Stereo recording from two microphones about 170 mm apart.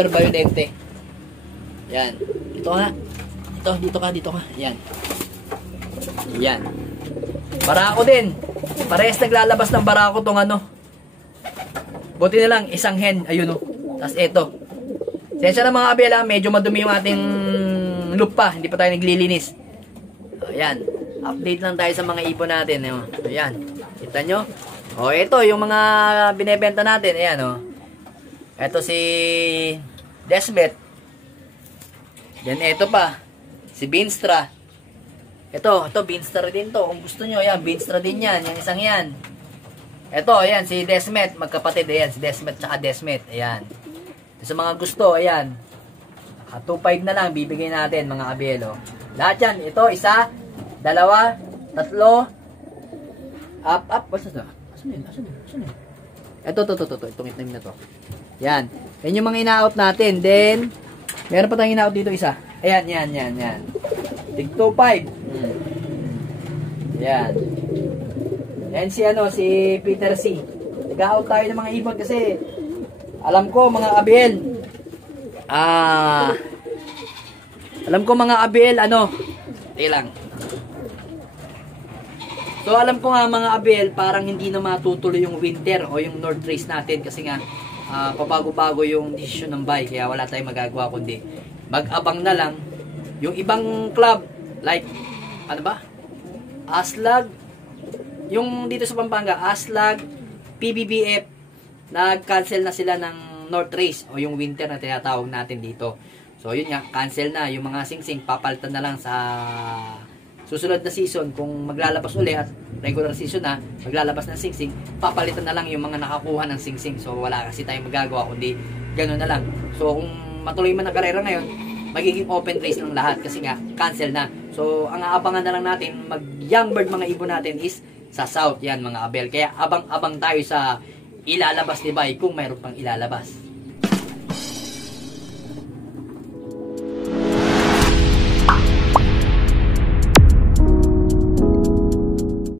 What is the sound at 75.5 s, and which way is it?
Speech, centre (ahead or behind).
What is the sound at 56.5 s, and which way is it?
Speech, 5° right (ahead or behind).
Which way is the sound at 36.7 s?
20° left (ahead or behind).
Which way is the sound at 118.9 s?
Centre (ahead or behind).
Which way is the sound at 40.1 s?
10° left (ahead or behind).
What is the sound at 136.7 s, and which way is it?
Music, centre (ahead or behind).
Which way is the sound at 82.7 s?
Centre (ahead or behind).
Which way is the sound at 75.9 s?
10° right (ahead or behind).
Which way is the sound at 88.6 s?
5° left (ahead or behind).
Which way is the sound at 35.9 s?
5° left (ahead or behind).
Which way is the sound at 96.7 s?
Centre (ahead or behind).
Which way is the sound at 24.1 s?
Centre (ahead or behind).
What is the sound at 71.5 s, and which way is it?
Speech, 5° right (ahead or behind).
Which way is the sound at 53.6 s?
Centre (ahead or behind).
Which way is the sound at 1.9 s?
50° right (ahead or behind).